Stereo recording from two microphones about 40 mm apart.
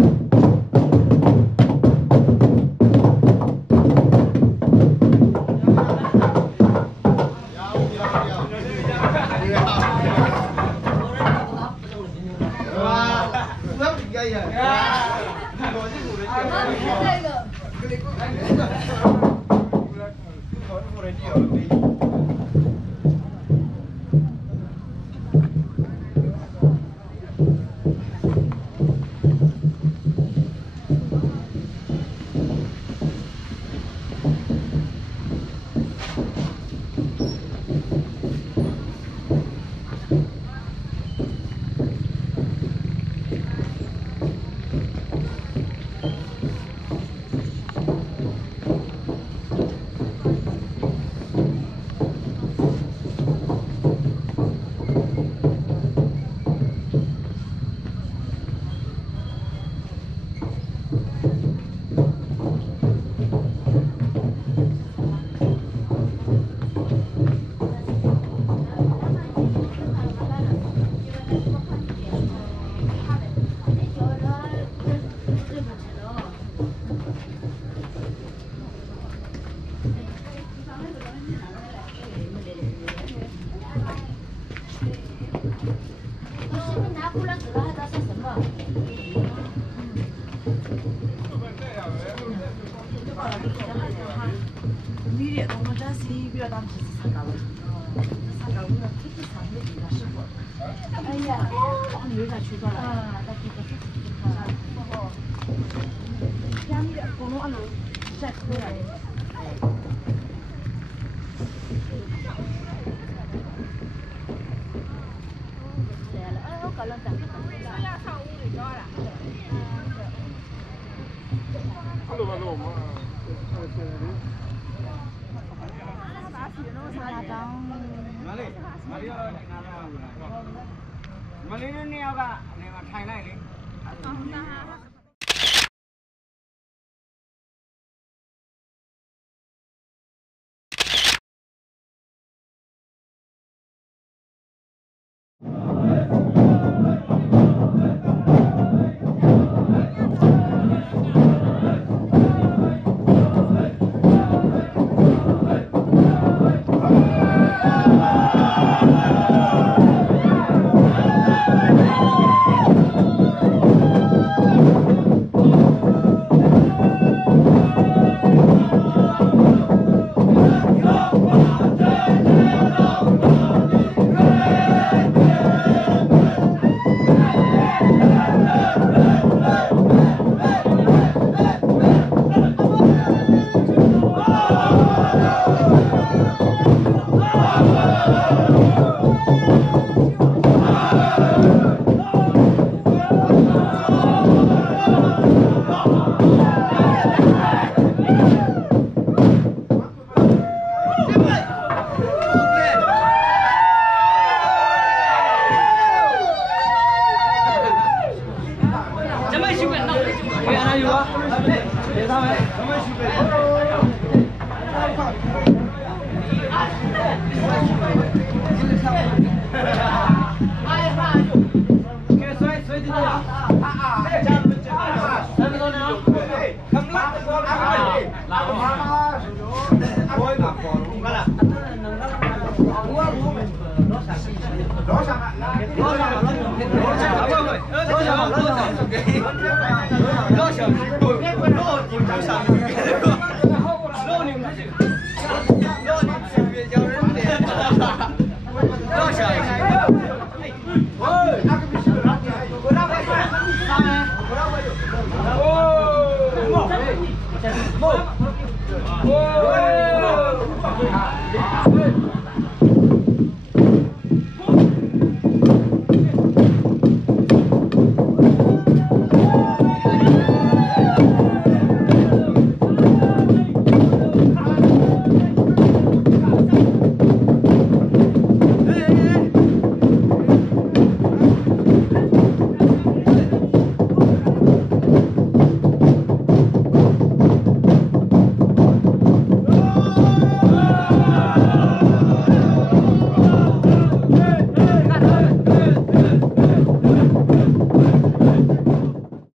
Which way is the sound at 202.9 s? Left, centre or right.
Left.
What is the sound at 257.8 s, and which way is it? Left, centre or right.
Speech, left.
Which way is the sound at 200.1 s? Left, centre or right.
Left.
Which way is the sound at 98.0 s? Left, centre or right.
Left.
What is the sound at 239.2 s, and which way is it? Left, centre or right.
Music, left.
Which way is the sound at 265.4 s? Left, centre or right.
Left.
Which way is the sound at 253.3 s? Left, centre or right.
Left.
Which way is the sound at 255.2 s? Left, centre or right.
Left.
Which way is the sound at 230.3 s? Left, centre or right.
Left.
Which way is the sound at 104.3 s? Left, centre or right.
Left.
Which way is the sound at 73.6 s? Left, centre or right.
Left.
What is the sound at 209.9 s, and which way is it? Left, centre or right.
Chatter, left.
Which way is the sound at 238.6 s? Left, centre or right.
Centre.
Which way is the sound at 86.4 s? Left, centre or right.
Left.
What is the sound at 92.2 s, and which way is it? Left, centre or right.
Vehicle, left.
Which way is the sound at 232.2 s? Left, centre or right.
Left.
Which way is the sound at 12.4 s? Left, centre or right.
Centre.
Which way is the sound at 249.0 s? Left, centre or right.
Centre.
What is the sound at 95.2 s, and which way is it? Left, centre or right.
Speech, left.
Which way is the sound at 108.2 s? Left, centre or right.
Left.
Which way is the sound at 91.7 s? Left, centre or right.
Centre.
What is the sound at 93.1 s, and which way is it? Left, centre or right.
Music, left.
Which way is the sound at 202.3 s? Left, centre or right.
Centre.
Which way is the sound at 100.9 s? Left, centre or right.
Left.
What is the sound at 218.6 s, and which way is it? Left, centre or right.
Music, left.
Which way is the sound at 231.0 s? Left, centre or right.
Left.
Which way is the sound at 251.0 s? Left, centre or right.
Left.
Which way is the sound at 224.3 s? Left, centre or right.
Left.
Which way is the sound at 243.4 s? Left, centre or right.
Left.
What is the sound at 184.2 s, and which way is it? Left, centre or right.
Crowd, left.